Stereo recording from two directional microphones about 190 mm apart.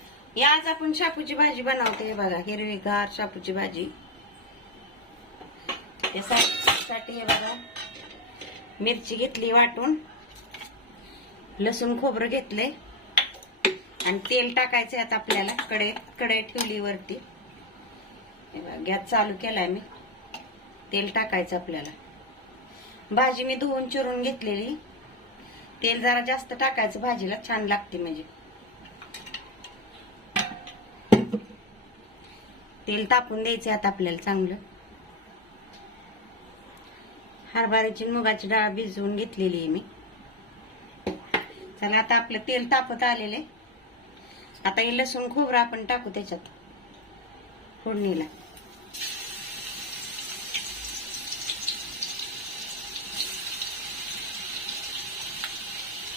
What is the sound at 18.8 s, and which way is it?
A woman's voice, 50° left (ahead or behind).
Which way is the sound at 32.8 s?
55° left (ahead or behind).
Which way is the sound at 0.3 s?
50° left (ahead or behind).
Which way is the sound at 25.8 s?
50° left (ahead or behind).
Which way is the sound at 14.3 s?
60° left (ahead or behind).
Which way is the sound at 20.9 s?
50° left (ahead or behind).